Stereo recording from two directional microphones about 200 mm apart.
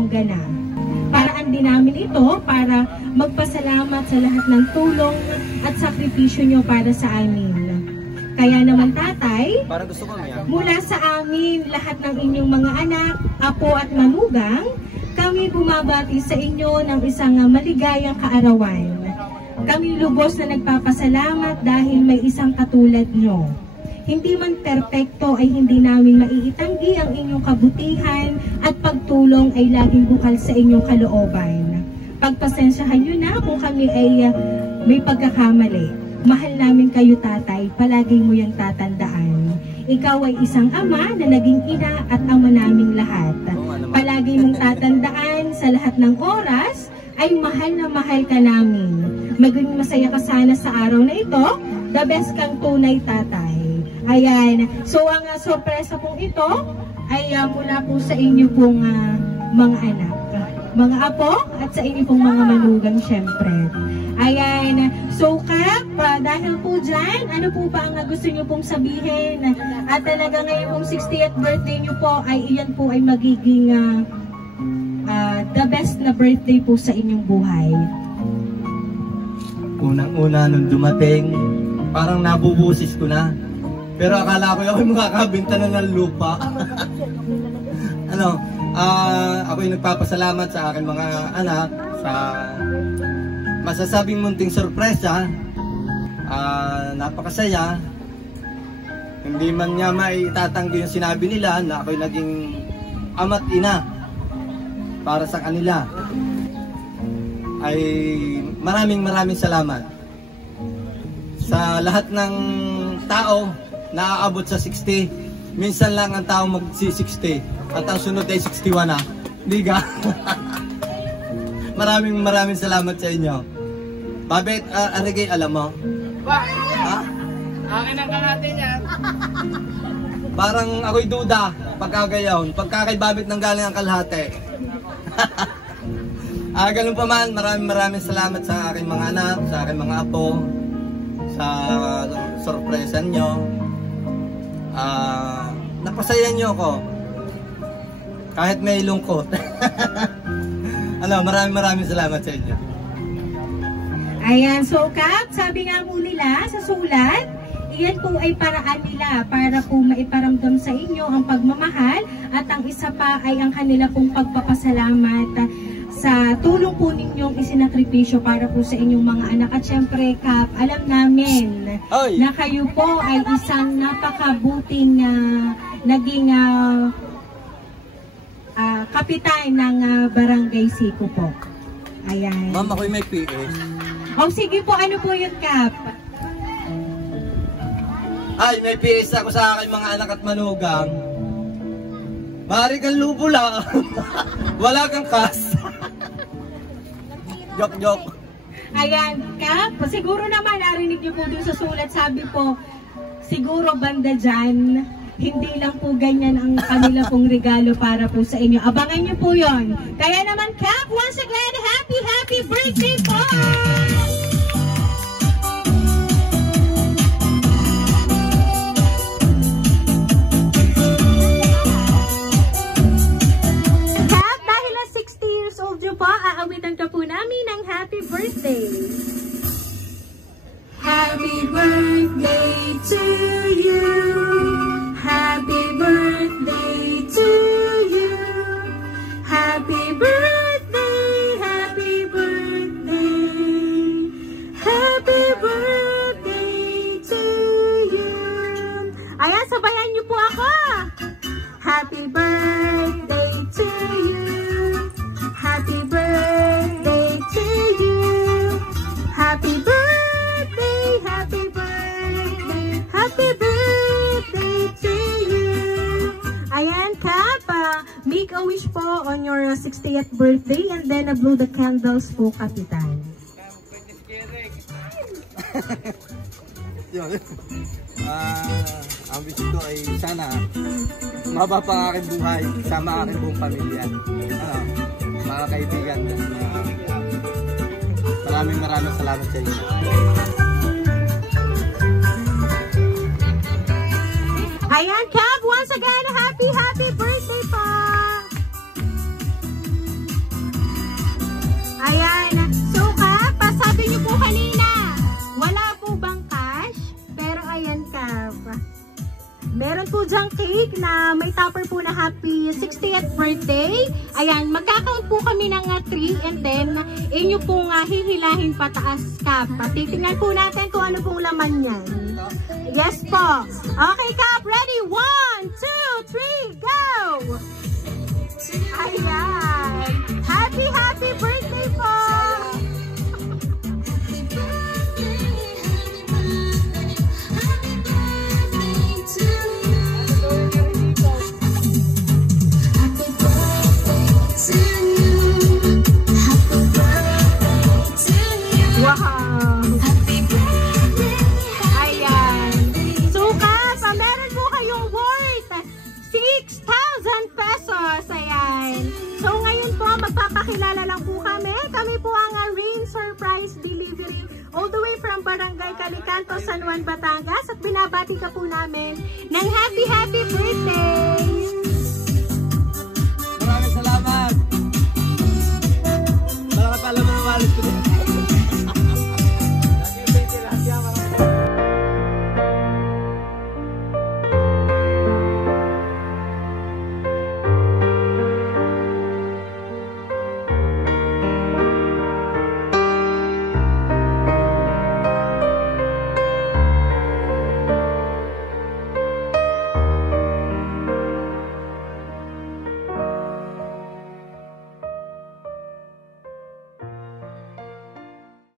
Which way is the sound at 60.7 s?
50° left (ahead or behind).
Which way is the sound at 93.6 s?
Centre (ahead or behind).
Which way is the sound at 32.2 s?
50° left (ahead or behind).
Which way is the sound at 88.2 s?
Centre (ahead or behind).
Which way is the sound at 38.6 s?
35° left (ahead or behind).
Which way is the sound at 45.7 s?
45° left (ahead or behind).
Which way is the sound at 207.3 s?
45° left (ahead or behind).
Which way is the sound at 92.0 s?
Centre (ahead or behind).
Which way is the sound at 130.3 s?
Centre (ahead or behind).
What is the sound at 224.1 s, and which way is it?
Music, 10° right (ahead or behind).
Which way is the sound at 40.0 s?
50° left (ahead or behind).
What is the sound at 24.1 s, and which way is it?
A woman's voice, 50° left (ahead or behind).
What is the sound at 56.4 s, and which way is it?
Speech, 50° left (ahead or behind).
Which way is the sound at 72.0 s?
50° left (ahead or behind).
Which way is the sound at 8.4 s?
45° left (ahead or behind).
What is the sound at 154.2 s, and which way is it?
Speech, 50° left (ahead or behind).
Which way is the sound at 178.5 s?
50° left (ahead or behind).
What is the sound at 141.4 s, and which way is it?
Music, 5° right (ahead or behind).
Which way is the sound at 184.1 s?
50° left (ahead or behind).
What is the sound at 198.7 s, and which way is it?
A woman's voice, 50° left (ahead or behind).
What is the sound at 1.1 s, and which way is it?
A woman's voice, 45° left (ahead or behind).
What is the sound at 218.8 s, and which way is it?
Music, 15° left (ahead or behind).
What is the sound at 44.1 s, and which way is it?
A woman's voice, 50° left (ahead or behind).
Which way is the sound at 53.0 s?
30° left (ahead or behind).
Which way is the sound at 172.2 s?
50° left (ahead or behind).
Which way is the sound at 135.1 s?
Centre (ahead or behind).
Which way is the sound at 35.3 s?
35° left (ahead or behind).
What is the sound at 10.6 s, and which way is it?
A woman's voice, 45° left (ahead or behind).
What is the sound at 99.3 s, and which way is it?
Speech, centre (ahead or behind).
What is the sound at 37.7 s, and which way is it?
A woman's voice, 50° left (ahead or behind).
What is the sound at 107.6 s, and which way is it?
Speech, centre (ahead or behind).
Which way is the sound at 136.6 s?
5° left (ahead or behind).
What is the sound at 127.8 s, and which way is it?
Speech, 10° right (ahead or behind).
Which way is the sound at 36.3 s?
50° left (ahead or behind).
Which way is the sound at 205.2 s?
50° left (ahead or behind).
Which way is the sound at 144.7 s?
Centre (ahead or behind).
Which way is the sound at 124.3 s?
Centre (ahead or behind).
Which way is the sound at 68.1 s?
50° left (ahead or behind).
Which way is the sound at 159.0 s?
50° left (ahead or behind).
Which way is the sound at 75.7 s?
50° left (ahead or behind).